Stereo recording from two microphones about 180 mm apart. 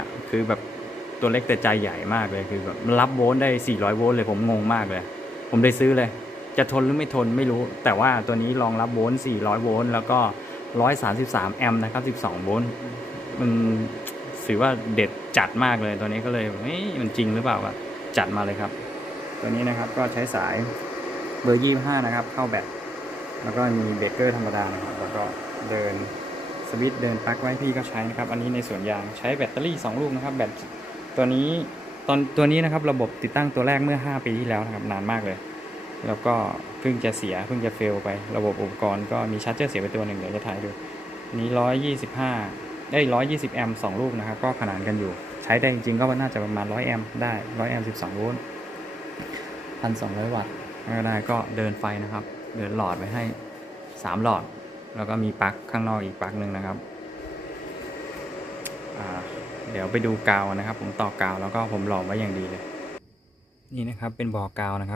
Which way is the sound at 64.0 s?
10° left (ahead or behind).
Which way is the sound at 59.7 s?
5° right (ahead or behind).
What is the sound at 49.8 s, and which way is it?
Speech, 20° right (ahead or behind).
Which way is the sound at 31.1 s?
10° right (ahead or behind).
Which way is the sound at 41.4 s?
5° right (ahead or behind).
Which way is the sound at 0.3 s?
5° left (ahead or behind).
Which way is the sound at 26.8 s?
20° right (ahead or behind).